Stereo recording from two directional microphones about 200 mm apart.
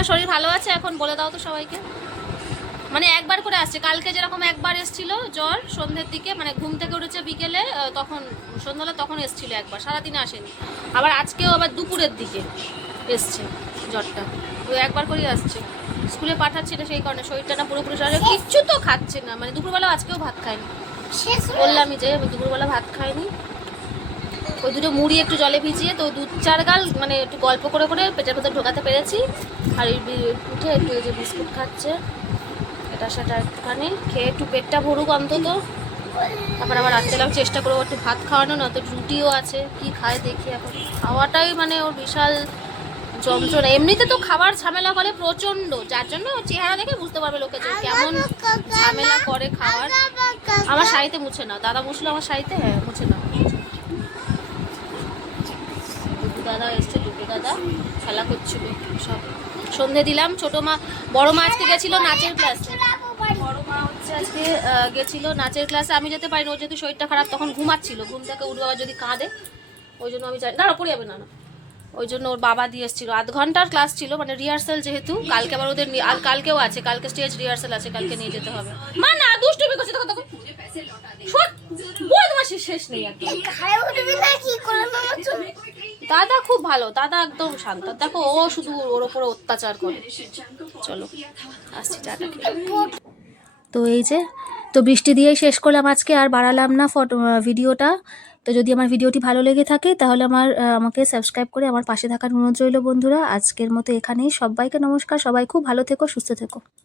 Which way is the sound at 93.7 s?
5° left (ahead or behind).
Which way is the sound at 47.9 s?
20° left (ahead or behind).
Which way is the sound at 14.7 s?
Centre (ahead or behind).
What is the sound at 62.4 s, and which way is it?
Speech, 35° left (ahead or behind).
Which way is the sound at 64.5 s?
10° right (ahead or behind).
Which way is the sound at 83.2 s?
15° left (ahead or behind).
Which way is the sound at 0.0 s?
5° left (ahead or behind).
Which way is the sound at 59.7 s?
Centre (ahead or behind).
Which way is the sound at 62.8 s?
35° left (ahead or behind).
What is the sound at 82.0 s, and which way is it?
A woman's voice, 10° right (ahead or behind).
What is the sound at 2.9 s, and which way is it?
A woman's voice, centre (ahead or behind).